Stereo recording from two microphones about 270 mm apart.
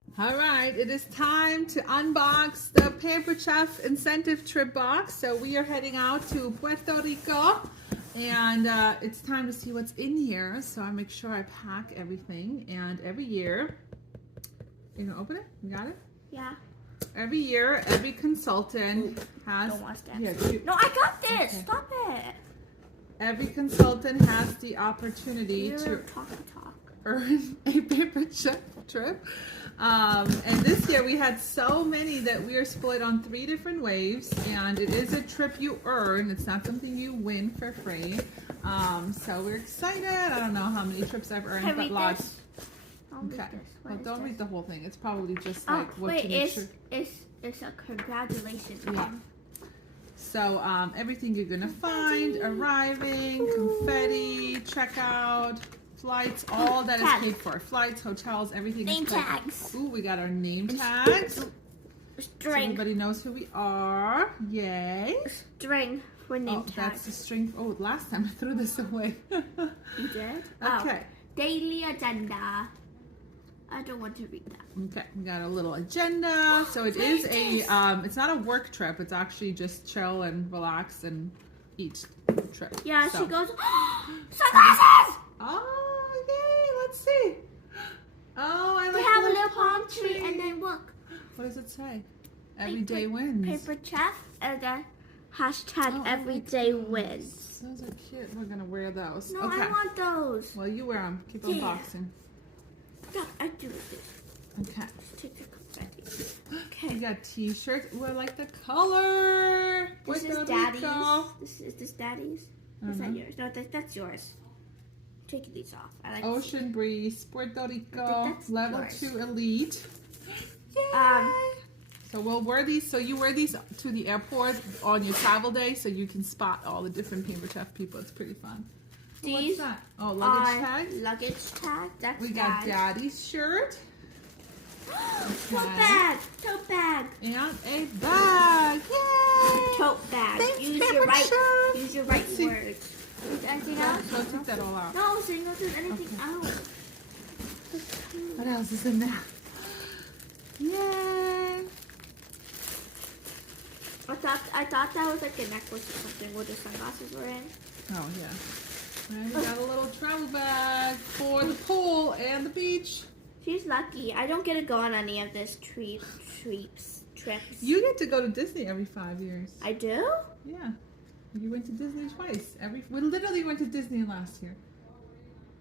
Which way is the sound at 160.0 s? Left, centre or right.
Centre.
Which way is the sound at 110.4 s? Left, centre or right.
Centre.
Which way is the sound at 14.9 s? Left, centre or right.
Centre.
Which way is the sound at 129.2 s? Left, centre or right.
Centre.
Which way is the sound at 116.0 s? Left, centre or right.
Centre.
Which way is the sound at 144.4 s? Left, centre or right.
Centre.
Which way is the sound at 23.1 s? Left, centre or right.
Centre.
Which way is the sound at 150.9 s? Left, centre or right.
Centre.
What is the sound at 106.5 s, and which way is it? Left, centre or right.
A woman's voice, centre.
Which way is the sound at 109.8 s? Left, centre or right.
Centre.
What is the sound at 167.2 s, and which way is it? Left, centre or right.
A woman's voice, centre.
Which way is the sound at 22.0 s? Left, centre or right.
Centre.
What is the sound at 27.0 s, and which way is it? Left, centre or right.
Speech, centre.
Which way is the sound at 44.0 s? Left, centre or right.
Centre.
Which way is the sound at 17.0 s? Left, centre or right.
Centre.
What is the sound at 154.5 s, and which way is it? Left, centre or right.
A woman's voice, centre.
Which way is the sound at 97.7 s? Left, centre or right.
Centre.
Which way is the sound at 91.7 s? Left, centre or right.
Centre.